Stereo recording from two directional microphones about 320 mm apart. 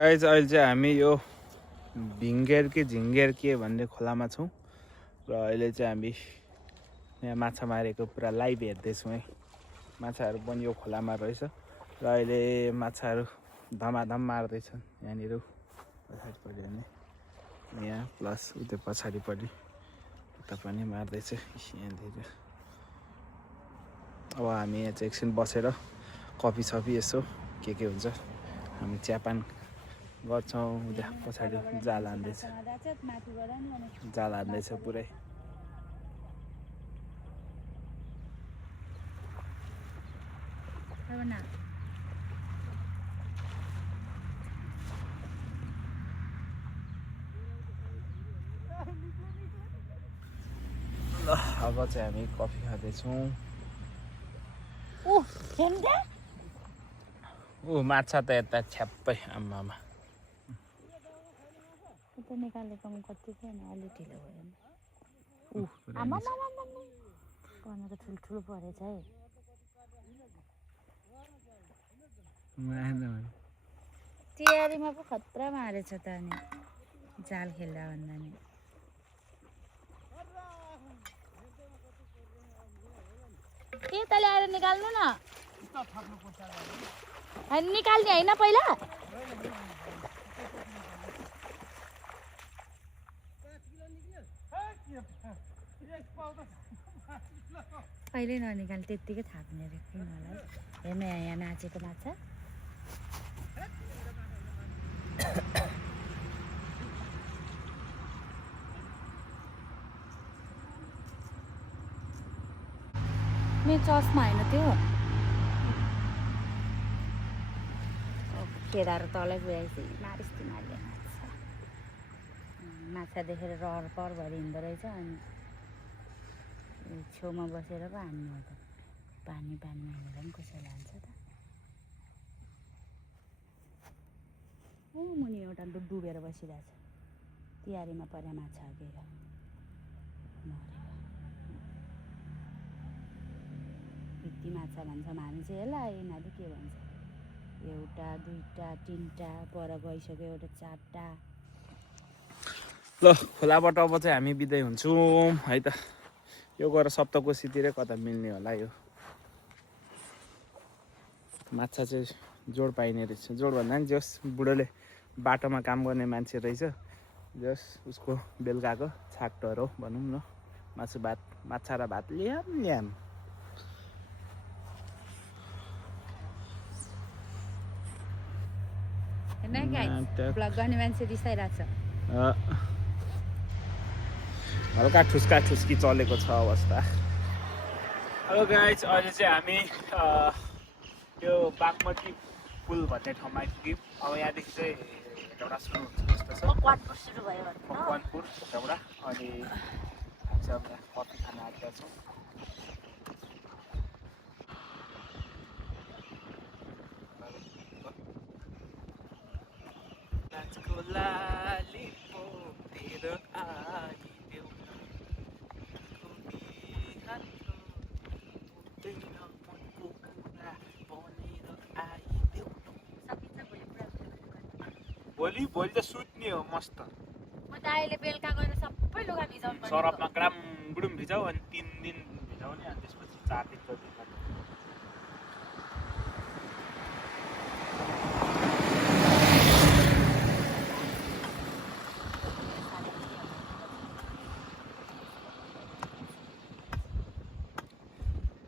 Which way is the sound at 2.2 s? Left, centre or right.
Centre.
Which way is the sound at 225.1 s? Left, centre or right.
Centre.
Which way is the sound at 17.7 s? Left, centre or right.
Centre.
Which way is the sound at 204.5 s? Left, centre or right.
Centre.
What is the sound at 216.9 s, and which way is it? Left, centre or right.
Vehicle, centre.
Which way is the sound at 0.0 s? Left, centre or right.
Centre.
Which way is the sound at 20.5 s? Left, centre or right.
Centre.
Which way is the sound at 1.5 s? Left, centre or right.
Centre.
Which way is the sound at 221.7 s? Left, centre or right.
Centre.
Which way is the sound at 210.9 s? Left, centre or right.
Centre.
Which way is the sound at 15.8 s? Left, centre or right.
Centre.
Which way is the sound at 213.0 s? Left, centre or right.
Centre.